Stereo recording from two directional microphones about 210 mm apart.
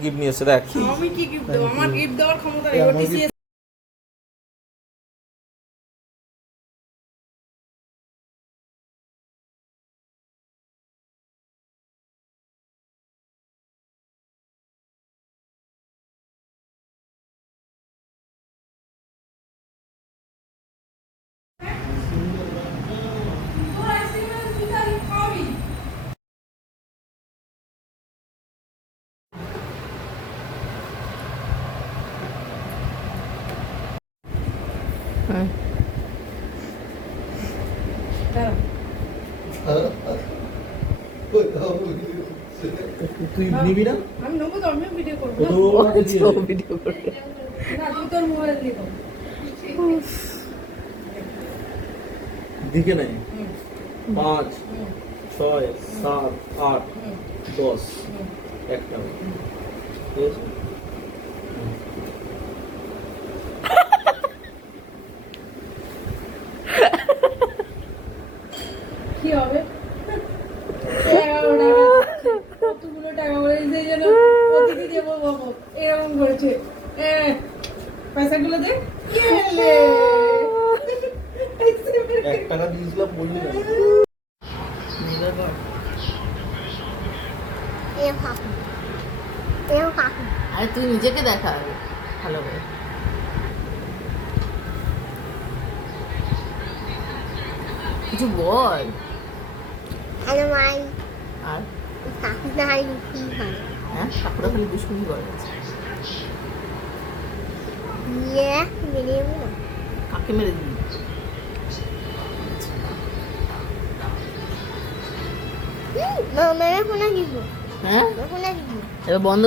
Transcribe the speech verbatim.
gift নিয়েছে দেখ আমি কি গিফট দেব আমার গিফট দেওয়ার ক্ষমতা নেই ও টিসিএস তুই নিবি না আমি নেবো তো আমি ভিডিও করব না ও ভিডিও করবে না তুই তোর মোবাইল নিব দিকে নাই পাঁচ ছয় সাত আট দশ একটা ঠিক আছে কি হবে কতগুলো টাকা বলে সেই জন্য প্রতিদিন দেবো বাবু এরকম করেছে পয়সাগুলো দে এক টাকা দিয়েছিলাম বললি আরে তুই নিজেকে দেখা আগে ভালো করে কিছু বল হ্যালো মাই আর কাকুটা হাই কি হয় হ্যাঁ কাকুটা খালি দুষ্টুমি করে ইয়ে মেরে দেবো কাকে মেরে দিবি না মেরে ফোনে দিব হ্যাঁ ফোনে দিব এবার বন্ধ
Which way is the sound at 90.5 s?
20° left (ahead or behind).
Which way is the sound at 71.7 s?
15° left (ahead or behind).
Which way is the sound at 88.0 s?
Centre (ahead or behind).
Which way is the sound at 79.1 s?
20° left (ahead or behind).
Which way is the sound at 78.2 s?
20° left (ahead or behind).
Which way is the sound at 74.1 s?
10° left (ahead or behind).